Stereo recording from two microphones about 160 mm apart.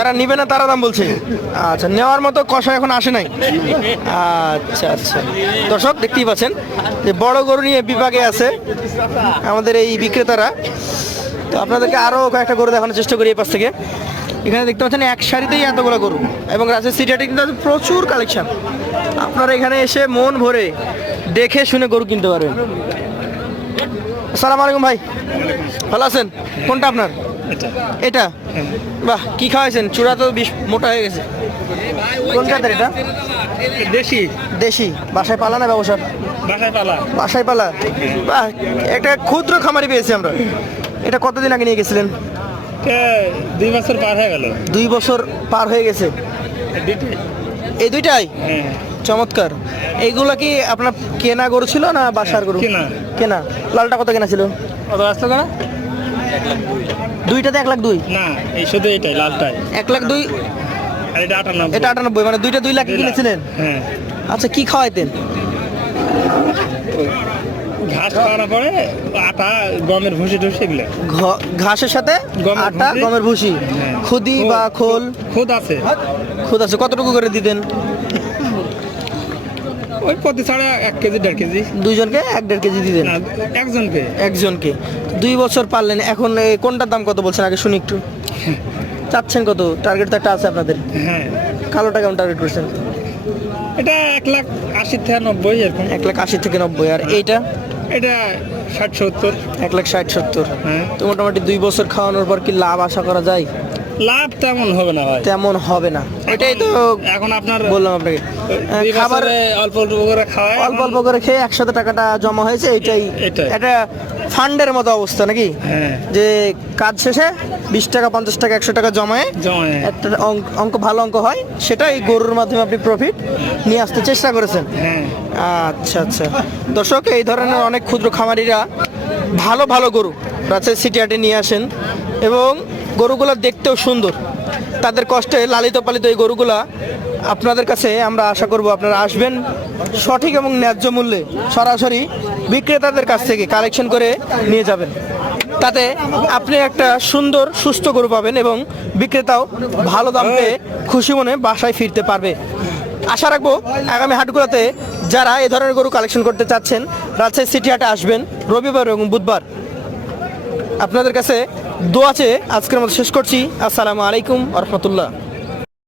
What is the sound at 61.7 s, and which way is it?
Speech, centre (ahead or behind).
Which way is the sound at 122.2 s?
15° right (ahead or behind).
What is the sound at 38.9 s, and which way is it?
Speech, 5° right (ahead or behind).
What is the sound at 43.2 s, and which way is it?
Speech, 50° right (ahead or behind).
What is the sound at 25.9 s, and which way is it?
Speech, 10° right (ahead or behind).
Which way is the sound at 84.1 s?
10° right (ahead or behind).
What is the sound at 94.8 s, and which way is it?
Speech, 45° right (ahead or behind).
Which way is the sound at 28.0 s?
15° right (ahead or behind).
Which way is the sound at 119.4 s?
40° right (ahead or behind).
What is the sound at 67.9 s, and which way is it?
Speech, 50° right (ahead or behind).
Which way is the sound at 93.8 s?
50° right (ahead or behind).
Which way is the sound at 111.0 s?
20° right (ahead or behind).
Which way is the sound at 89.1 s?
10° right (ahead or behind).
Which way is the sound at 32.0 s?
90° right.